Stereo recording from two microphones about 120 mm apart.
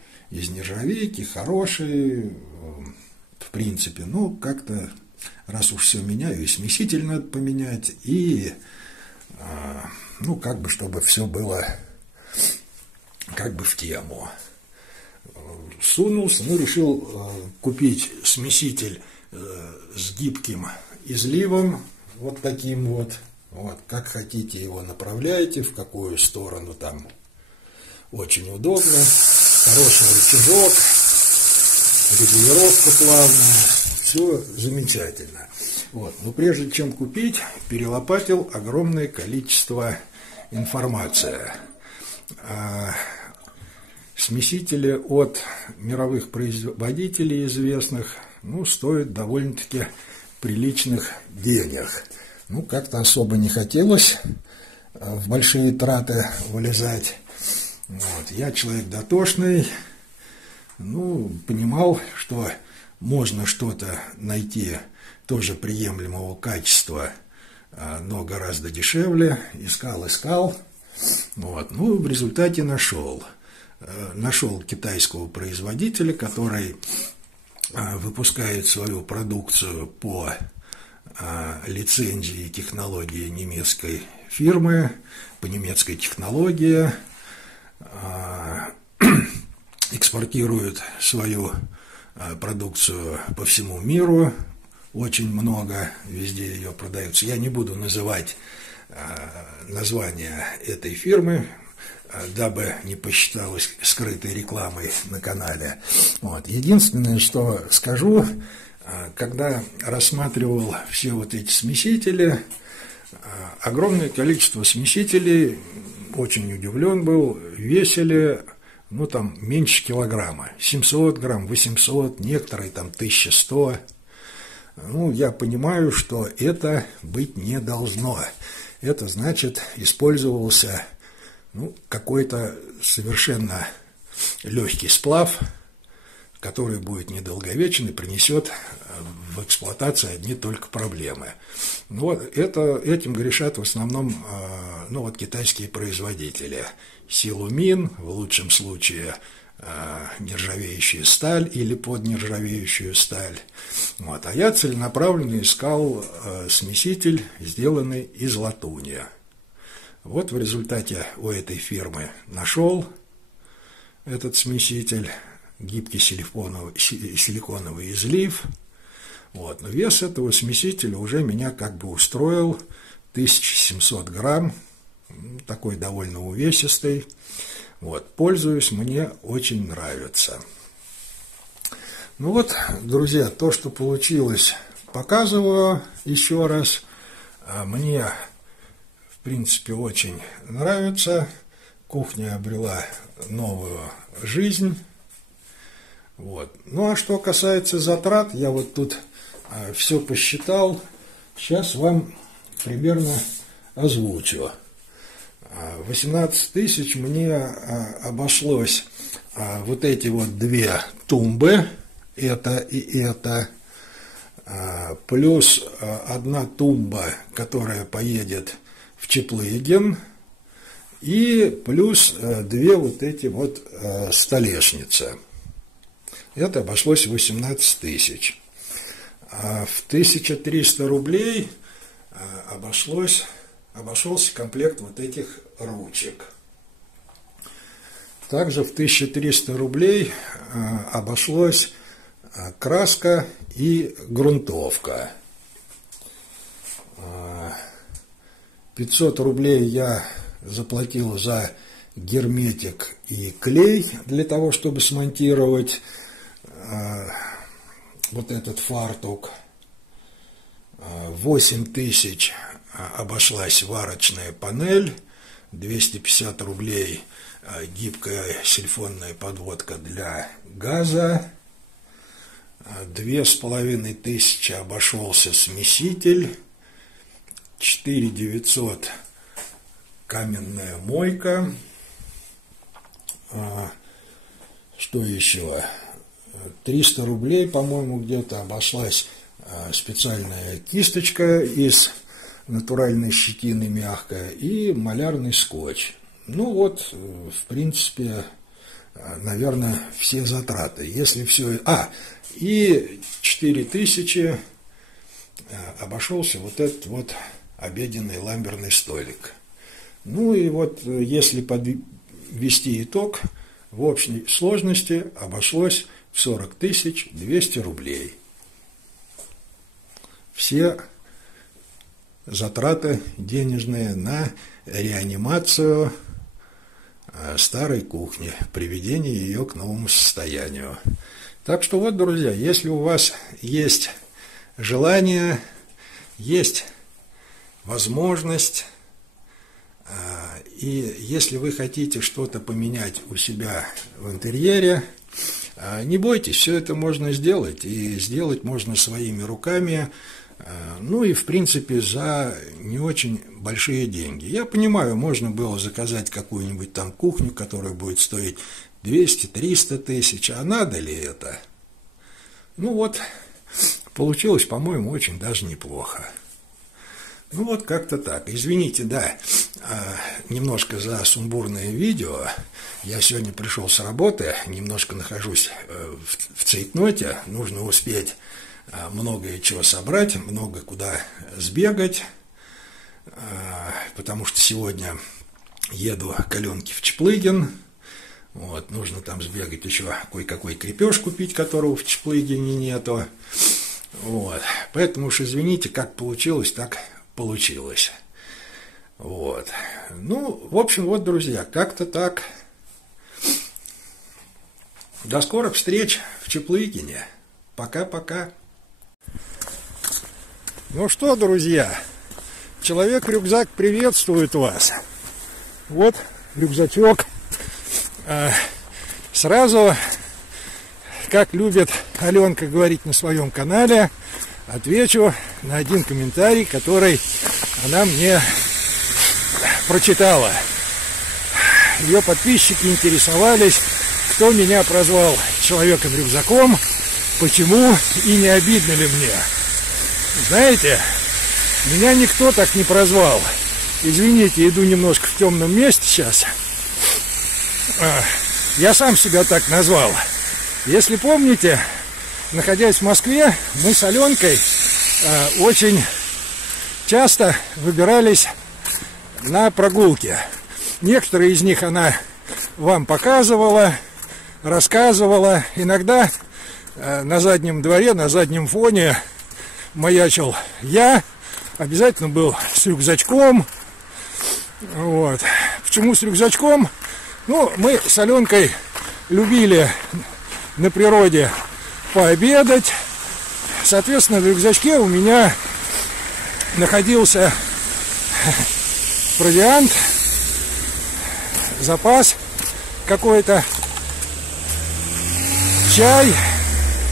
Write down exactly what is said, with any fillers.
из нержавейки, хороший, в принципе, ну, как-то, раз уж все меняю, и смеситель надо поменять, и, ну, как бы, чтобы все было, как бы, в тему. Сунулся, ну, решил купить смеситель с гибким изливом, вот таким вот, вот, как хотите его направляйте, в какую сторону, там, очень удобно, хороший рычажок, регулировка плавная, все замечательно. Вот. Но прежде чем купить, перелопатил огромное количество информации. А смесители от мировых производителей известных, ну, стоят довольно-таки приличных денег. Ну, как-то особо не хотелось в большие траты вылезать. Вот. Я человек дотошный, ну, понимал, что можно что-то найти тоже приемлемого качества, но гораздо дешевле. Искал, искал. Вот. Ну, в результате нашел. Нашел китайского производителя, который выпускает свою продукцию по лицензии и технологии немецкой фирмы, по немецкой технологии. Экспортирует свою продукцию по всему миру, очень много, везде ее продается. Я не буду называть название этой фирмы, дабы не посчиталось скрытой рекламой на канале. Вот. Единственное, что скажу, когда рассматривал все вот эти смесители, огромное количество смесителей, очень удивлен был, весили, ну, там, меньше килограмма, семьсот грамм, восемьсот, некоторые там тысяча сто. Ну, я понимаю, что это быть не должно. Это значит, использовался, ну, какой-то совершенно легкий сплав, который будет недолговечен и принесет в эксплуатации одни только проблемы. Ну, вот это, этим грешат в основном, ну, вот китайские производители. Силумин, в лучшем случае нержавеющая сталь или под нержавеющую сталь. Вот. А я целенаправленно искал смеситель, сделанный из латуни. Вот в результате у этой фирмы нашел этот смеситель, гибкий силиконовый, силиконовый излив. Вот. Но вес этого смесителя уже меня как бы устроил, тысяча семьсот грамм, такой довольно увесистый. Вот. Пользуюсь, мне очень нравится. Ну вот, друзья, то, что получилось, показываю еще раз. Мне, в принципе, очень нравится. Кухня обрела новую жизнь. Вот. Ну а что касается затрат, я вот тут а, все посчитал. Сейчас вам примерно озвучу. восемнадцать тысяч мне а, обошлось а, вот эти вот две тумбы, это и это, а, плюс а, одна тумба, которая поедет в Чеплыгин, и плюс а, две вот эти вот а, столешницы. Это обошлось восемнадцать тысяч. А в тысячу триста рублей а, обошлось, обошелся комплект вот этих ручек. Также в тысячу триста рублей а, обошлось а, краска и грунтовка. А, пятьсот рублей я заплатил за герметик и клей для того, чтобы смонтировать вот этот фартук. восемь тысяч обошлась варочная панель, двести пятьдесят рублей гибкая сильфонная подводка для газа, две с половиной тысячи обошелся смеситель, четыре тысячи девятьсот каменная мойка, что еще, триста рублей, по-моему, где-то обошлась специальная кисточка из натуральной щетины мягкая и малярный скотч. Ну вот, в принципе, наверное, все затраты. Если все... А, и четыре тысячи обошелся вот этот вот обеденный ламберный столик. Ну и вот, если подвести итог, в общей сложности обошлось в сорок тысяч двести рублей. Все затраты денежные на реанимацию старой кухни, приведение ее к новому состоянию. Так что вот, друзья, если у вас есть желание, есть возможность, и если вы хотите что-то поменять у себя в интерьере, не бойтесь, все это можно сделать, и сделать можно своими руками, ну и в принципе за не очень большие деньги. Я понимаю, можно было заказать какую-нибудь там кухню, которая будет стоить двести-триста тысяч, а надо ли это? Ну вот, получилось, по-моему, очень даже неплохо. Ну вот как-то так. Извините, да, немножко за сумбурное видео. Я сегодня пришел с работы, немножко нахожусь в цейтноте, нужно успеть многое чего собрать, много куда сбегать, потому что сегодня еду к Аленке в Чаплыгин. Вот, нужно там сбегать еще кое-какой крепеж купить, которого в Чаплыгине нету. Вот, поэтому уж извините, как получилось, так получилось. Вот. Ну, в общем, вот, друзья, как-то так. До скорых встреч в Чаплыгине. Пока-пока. Ну что, друзья, Человек-рюкзак приветствует вас. Вот рюкзачок. Сразу, как любит Аленка говорить на своем канале, отвечу на один комментарий, который она мне прочитала. Ее подписчики интересовались, кто меня прозвал Человеком-рюкзаком, почему и не обидно ли мне. Знаете, меня никто так не прозвал. Извините, иду немножко в темном месте сейчас. Я сам себя так назвал. Если помните, находясь в Москве, мы с Аленкой очень часто выбирались на прогулки. Некоторые из них она вам показывала, рассказывала. Иногда на заднем дворе, на заднем фоне маячил я. Обязательно был с рюкзачком. Вот. Почему с рюкзачком? Ну, мы с Аленкой любили на природе пообедать. Соответственно, в рюкзачке у меня находился провиант, запас какой-то, чай,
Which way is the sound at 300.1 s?
30° left (ahead or behind).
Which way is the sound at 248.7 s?
40° left (ahead or behind).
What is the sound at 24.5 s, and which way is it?
Speech, 50° left (ahead or behind).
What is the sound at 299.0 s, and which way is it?
Speech, 30° left (ahead or behind).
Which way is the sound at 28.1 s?
60° left (ahead or behind).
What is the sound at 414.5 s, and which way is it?
Speech, 25° left (ahead or behind).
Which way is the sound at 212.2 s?
20° left (ahead or behind).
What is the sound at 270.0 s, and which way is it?
Speech, 15° left (ahead or behind).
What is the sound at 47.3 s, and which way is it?
Speech, 15° left (ahead or behind).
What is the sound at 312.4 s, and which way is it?
Speech, centre (ahead or behind).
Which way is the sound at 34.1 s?
25° left (ahead or behind).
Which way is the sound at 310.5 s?
15° left (ahead or behind).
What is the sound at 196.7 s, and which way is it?
Speech, 25° left (ahead or behind).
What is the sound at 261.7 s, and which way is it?
Speech, 5° left (ahead or behind).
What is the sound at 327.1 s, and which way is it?
A man's voice, 20° right (ahead or behind).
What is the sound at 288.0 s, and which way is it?
Speech, 45° left (ahead or behind).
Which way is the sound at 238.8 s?
Centre (ahead or behind).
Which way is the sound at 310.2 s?
30° left (ahead or behind).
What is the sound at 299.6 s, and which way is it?
Speech, 45° left (ahead or behind).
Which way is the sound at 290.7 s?
20° left (ahead or behind).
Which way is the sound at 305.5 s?
Centre (ahead or behind).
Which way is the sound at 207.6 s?
Centre (ahead or behind).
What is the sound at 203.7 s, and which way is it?
Speech, 70° left (ahead or behind).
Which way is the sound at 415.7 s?
65° left (ahead or behind).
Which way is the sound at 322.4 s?
15° right (ahead or behind).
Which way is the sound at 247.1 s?
55° left (ahead or behind).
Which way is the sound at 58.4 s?
Centre (ahead or behind).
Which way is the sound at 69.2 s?
15° left (ahead or behind).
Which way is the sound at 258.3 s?
45° left (ahead or behind).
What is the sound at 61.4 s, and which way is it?
Speech, 15° left (ahead or behind).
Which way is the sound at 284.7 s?
65° left (ahead or behind).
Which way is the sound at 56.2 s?
25° left (ahead or behind).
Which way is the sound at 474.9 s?
5° right (ahead or behind).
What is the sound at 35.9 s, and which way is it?
Speech, 50° left (ahead or behind).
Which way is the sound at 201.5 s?
65° left (ahead or behind).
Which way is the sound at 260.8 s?
50° left (ahead or behind).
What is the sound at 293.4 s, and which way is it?
Speech, 40° left (ahead or behind).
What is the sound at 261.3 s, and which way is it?
Speech, 30° left (ahead or behind).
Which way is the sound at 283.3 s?
60° left (ahead or behind).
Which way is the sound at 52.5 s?
45° left (ahead or behind).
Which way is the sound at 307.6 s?
15° left (ahead or behind).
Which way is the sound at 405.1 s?
15° left (ahead or behind).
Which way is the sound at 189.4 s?
Centre (ahead or behind).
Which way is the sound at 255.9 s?
25° left (ahead or behind).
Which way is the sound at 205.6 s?
15° left (ahead or behind).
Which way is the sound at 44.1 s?
10° left (ahead or behind).